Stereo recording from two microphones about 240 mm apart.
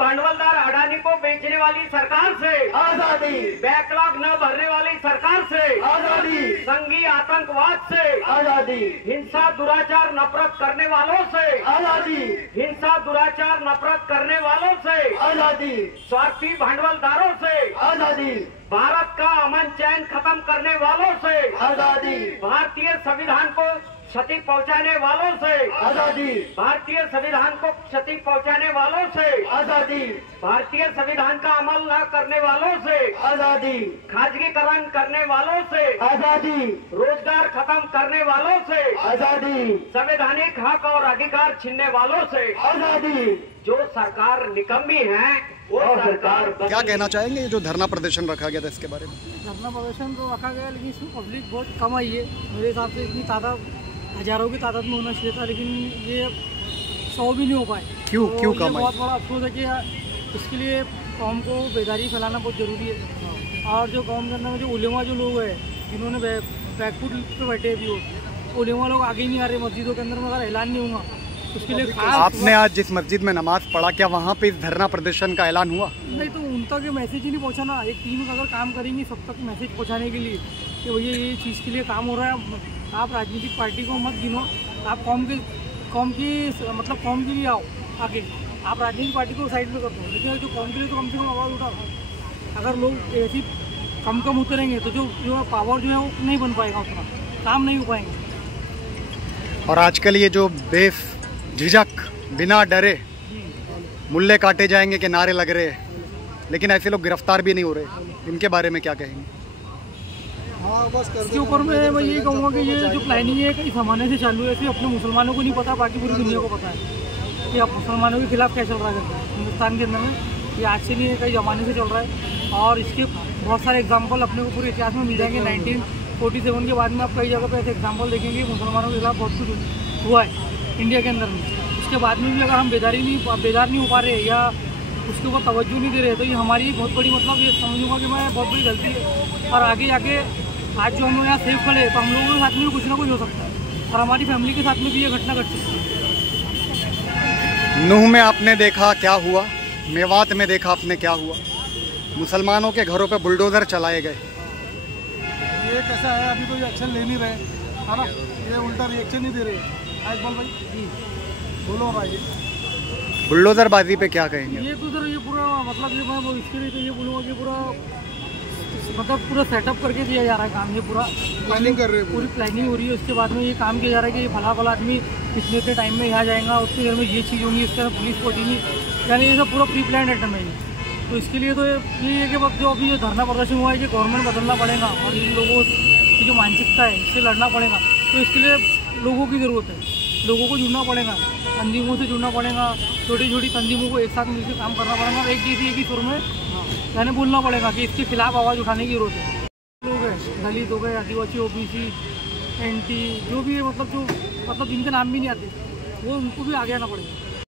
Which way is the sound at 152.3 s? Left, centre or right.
Centre.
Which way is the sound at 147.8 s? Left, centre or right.
Centre.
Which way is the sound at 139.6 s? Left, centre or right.
Centre.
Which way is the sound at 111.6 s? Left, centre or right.
Right.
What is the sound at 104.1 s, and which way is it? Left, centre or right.
A man's voice, centre.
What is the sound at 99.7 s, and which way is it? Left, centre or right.
A man's voice, centre.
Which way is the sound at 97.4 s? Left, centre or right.
Centre.